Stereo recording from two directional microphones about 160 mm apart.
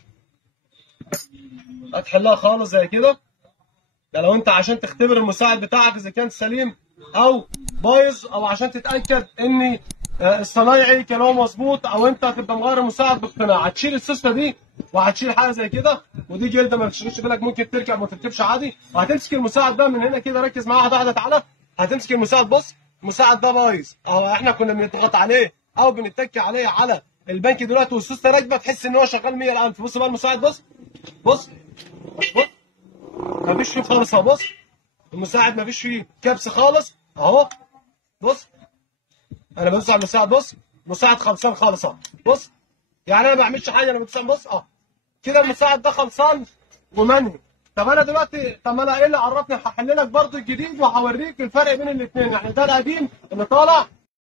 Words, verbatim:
هتحلها خالص زي كده. ده لو انت عشان تختبر المساعد بتاعك اذا كان سليم او بايظ، او عشان تتاكد ان الصنايعي كلامه مظبوط، او انت هتبقى مغير المساعد باقتناع. هتشيل السوسته دي وهتشيل حاجه زي كده، ودي جلده ما بتشغلش بالك، ممكن تركب ما تركبش عادي. وهتمسك المساعد ده من هنا كده، ركز معايا واحده واحده. تعالى هتمسك المساعد. بص المساعد ده بايظ، او احنا كنا بنضغط عليه او بنتك عليه على البنك دلوقتي والسوسته راكبه، تحس ان هو شغال مية ألف. بص بقى المساعد، بص بص بص مفيش فيه خالص اهو. بص المساعد مفيش فيه كبس خالص اهو. بص انا بدوس على المساعد، بص المساعد خلصان خالص اهو. بص يعني انا ما بعملش حاجه، انا بدوس. بص اه كده المساعد ده خلصان ومنهي. طب انا دلوقتي، طب انا ايه اللي عرفني؟ هحل لك برضه الجديد وهوريك الفرق بين الاثنين. يعني ده القديم اللي طالع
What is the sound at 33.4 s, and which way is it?
Speech, 45° left (ahead or behind).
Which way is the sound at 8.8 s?
25° left (ahead or behind).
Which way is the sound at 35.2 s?
80° left.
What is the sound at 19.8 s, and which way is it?
A man's voice, 35° left (ahead or behind).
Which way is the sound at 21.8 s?
75° left (ahead or behind).